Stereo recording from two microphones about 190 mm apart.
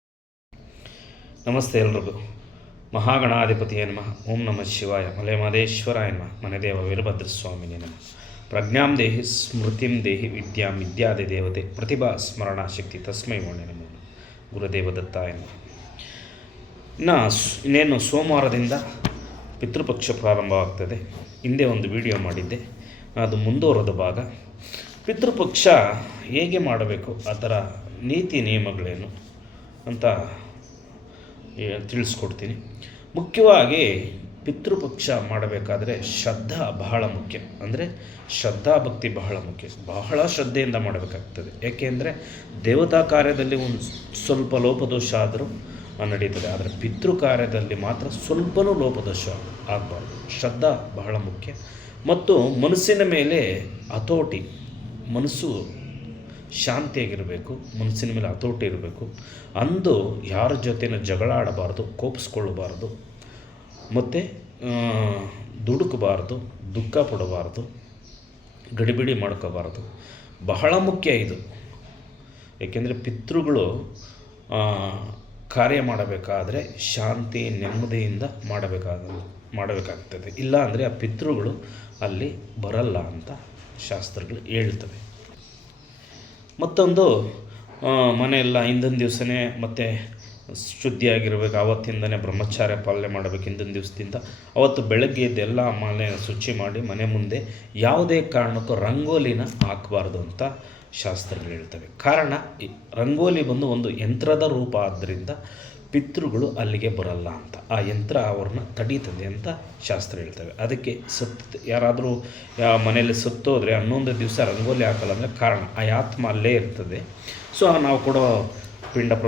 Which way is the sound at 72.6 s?
5° right (ahead or behind).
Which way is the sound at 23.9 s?
5° right (ahead or behind).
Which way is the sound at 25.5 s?
5° right (ahead or behind).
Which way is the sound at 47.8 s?
10° right (ahead or behind).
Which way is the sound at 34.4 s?
10° right (ahead or behind).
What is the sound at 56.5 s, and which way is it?
Speech, 10° right (ahead or behind).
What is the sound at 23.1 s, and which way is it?
Speech, 5° right (ahead or behind).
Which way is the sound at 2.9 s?
5° right (ahead or behind).